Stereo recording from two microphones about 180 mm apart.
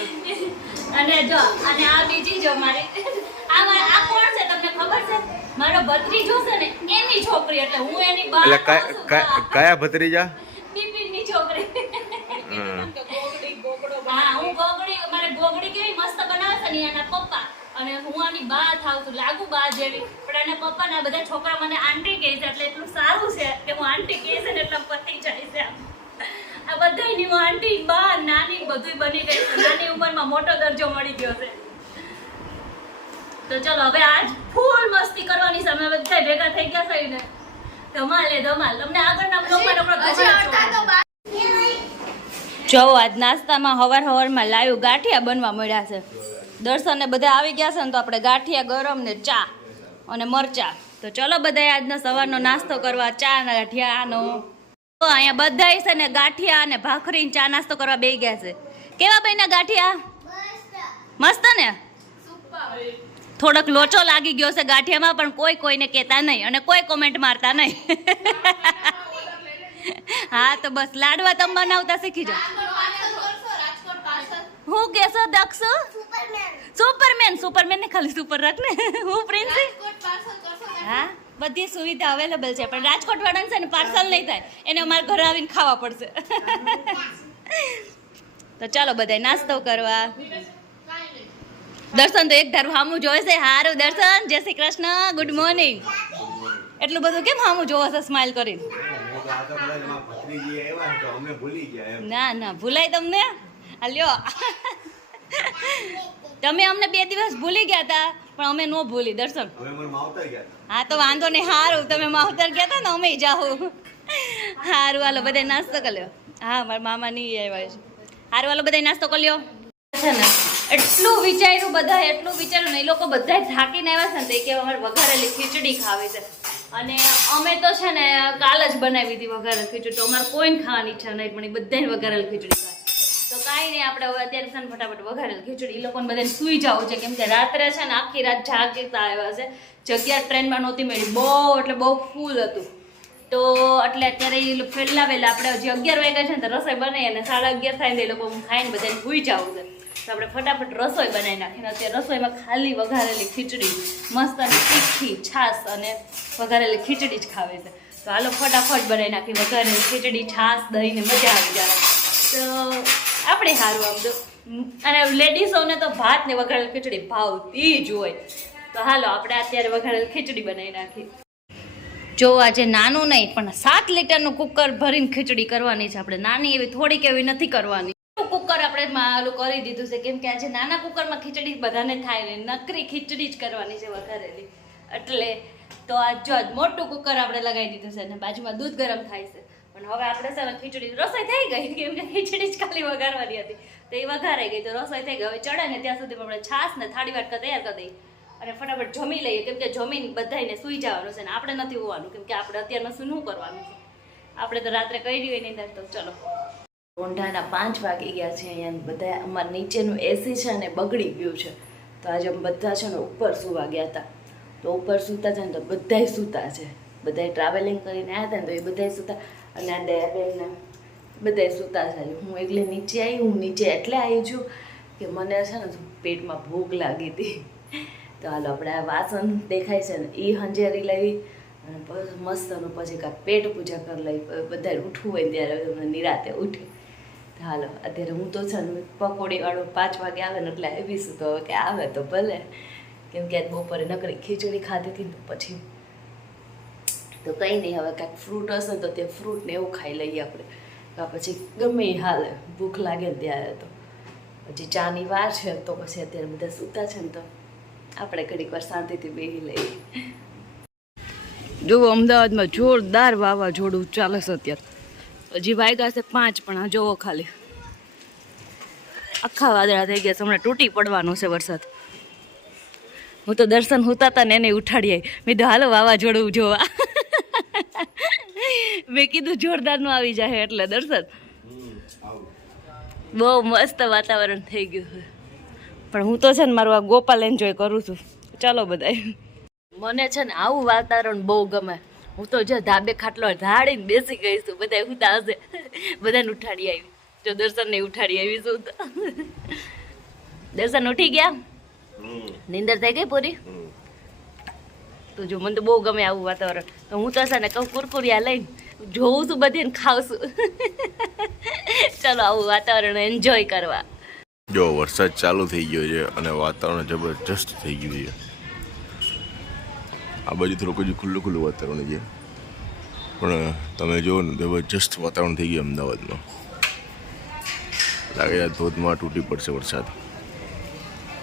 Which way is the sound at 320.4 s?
5° right (ahead or behind).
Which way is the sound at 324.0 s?
45° left (ahead or behind).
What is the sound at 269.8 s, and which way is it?
Speech, 35° left (ahead or behind).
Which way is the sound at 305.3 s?
5° right (ahead or behind).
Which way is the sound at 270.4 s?
Centre (ahead or behind).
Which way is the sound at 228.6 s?
10° right (ahead or behind).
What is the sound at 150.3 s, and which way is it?
A woman's voice, 10° right (ahead or behind).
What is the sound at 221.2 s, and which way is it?
A woman's voice, centre (ahead or behind).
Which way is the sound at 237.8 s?
Centre (ahead or behind).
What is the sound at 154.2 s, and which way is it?
A woman's voice, 5° right (ahead or behind).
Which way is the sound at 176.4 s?
10° left (ahead or behind).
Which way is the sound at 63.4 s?
5° left (ahead or behind).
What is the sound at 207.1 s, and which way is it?
A woman's voice, 10° right (ahead or behind).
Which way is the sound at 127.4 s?
10° right (ahead or behind).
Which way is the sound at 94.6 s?
Centre (ahead or behind).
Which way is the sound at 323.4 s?
5° right (ahead or behind).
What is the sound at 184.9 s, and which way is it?
A woman's voice, 10° right (ahead or behind).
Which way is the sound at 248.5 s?
5° right (ahead or behind).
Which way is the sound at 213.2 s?
10° right (ahead or behind).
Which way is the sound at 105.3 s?
Centre (ahead or behind).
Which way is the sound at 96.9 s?
Centre (ahead or behind).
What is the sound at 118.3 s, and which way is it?
A woman's voice, centre (ahead or behind).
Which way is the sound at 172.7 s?
5° left (ahead or behind).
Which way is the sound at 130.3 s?
Centre (ahead or behind).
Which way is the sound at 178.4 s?
10° right (ahead or behind).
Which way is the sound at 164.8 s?
5° right (ahead or behind).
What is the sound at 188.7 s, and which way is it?
A woman's voice, 15° right (ahead or behind).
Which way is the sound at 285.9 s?
5° right (ahead or behind).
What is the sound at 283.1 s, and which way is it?
Speech, 5° right (ahead or behind).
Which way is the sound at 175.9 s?
35° left (ahead or behind).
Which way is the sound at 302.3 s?
15° right (ahead or behind).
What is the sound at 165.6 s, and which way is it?
A woman's voice, 5° right (ahead or behind).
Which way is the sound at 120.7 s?
5° right (ahead or behind).